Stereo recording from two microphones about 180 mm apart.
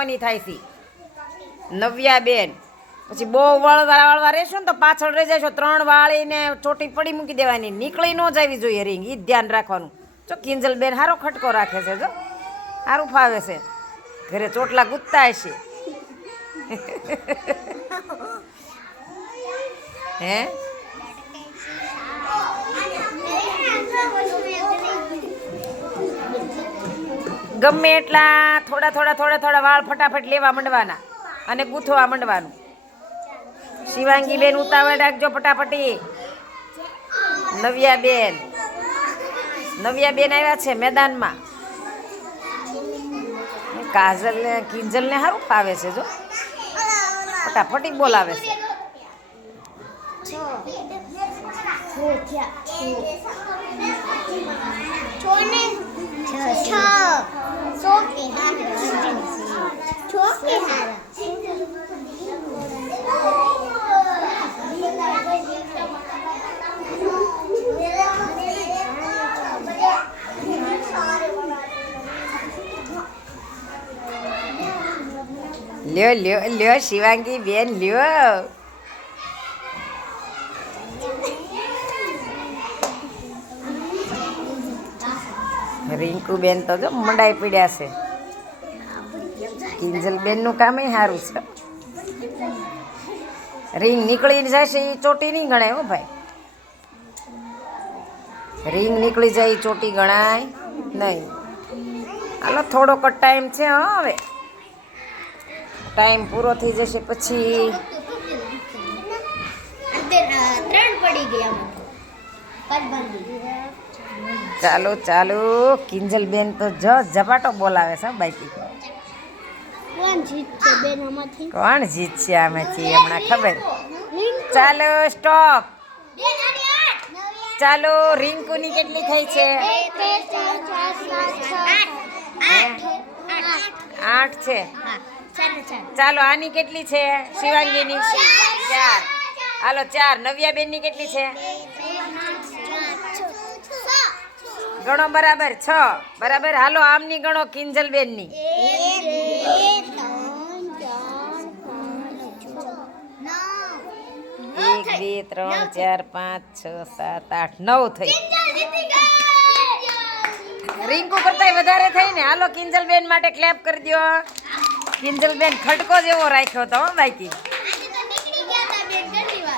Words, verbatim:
થાય છે નવ્યાબેન પછી બહુ વળવા વળવા રહેશો ને તો પાછળ રહી જશો ત્રણ વાળીને ચોટી પડી મૂકી દેવાની નીકળી ન જવી જોઈએ રીંગ એ ધ્યાન રાખવાનું જો કિંજલબેન સારો ખટકો રાખે છે જો સારું ફાવે છે ઘરે ચોટલા ગુંથતા હશે હે ગમે એટલા થોડા થોડા થોડા થોડા વાળ ફટાફટ લેવા માંડવાના અને ગૂંથવા માંડવાનું શિવાંગી બેન ઉતાવળ રાખજો ફટાફટી નવ્યા બેન નવ્યા બેન આવ્યા છે મેદાનમાં કાજલ ને કિંજલ ને સારું ફાવે છે જો ફટાફટી બોલાવે છે લ્યો લ્યો લ્યો શિવાંગી બેન લ્યો રિંકુ બેન તો જો મંડાઈ પીડ્યા છે કિંજલ બેન નું કામ સારું છે રીંગ નીકળી જશે એ ચોટી નહીં ગણાય હો ભાઈ રીંગ નીકળી જાય એ ચોટી ગણાય નહીં હાલો થોડોક ટાઈમ છે હવે ટાઈમ પૂરો થઈ જશે પછી ચાલો ચાલો કિંજલ બેન તો જો ઝપાટો બોલાવે છે બાકી કોણ જીતશે આમાંથી હમણાં ખબર ચાલો સ્ટોપ ચાલો રિંકુની કેટલી થઈ છે આઠ છે ચાલો આની કેટલી છે શિવાંગીની ચાર હાલો ચાર નવ્યા બેન ની કેટલી છે ગણો બરાબર છ બરાબર હાલો આમની ગણો કિંજલ બેન ની એક બે ત્રણ ચાર પાંચ છ સાત આઠ નવ થઈ રિંકુ કરતા વધારે થઈ ને હાલો કિંજલ બેન માટે ક્લેપ કરી દો કિંજલ બેન ખટકો જેવો રાખ્યો તો બાકી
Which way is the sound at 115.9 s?
25° right (ahead or behind).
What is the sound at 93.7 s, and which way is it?
Speech, 20° right (ahead or behind).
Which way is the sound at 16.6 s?
5° right (ahead or behind).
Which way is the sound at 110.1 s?
45° right (ahead or behind).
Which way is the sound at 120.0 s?
25° right (ahead or behind).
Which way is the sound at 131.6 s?
55° right (ahead or behind).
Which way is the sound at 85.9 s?
10° right (ahead or behind).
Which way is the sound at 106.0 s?
20° right (ahead or behind).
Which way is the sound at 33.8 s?
10° right (ahead or behind).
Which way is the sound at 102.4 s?
15° right (ahead or behind).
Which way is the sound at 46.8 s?
15° right (ahead or behind).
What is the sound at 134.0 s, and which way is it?
Speech, 10° right (ahead or behind).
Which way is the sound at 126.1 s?
25° right (ahead or behind).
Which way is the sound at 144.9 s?
15° right (ahead or behind).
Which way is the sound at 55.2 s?
30° right (ahead or behind).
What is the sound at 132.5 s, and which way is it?
Speech, 20° right (ahead or behind).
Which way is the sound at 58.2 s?
25° left (ahead or behind).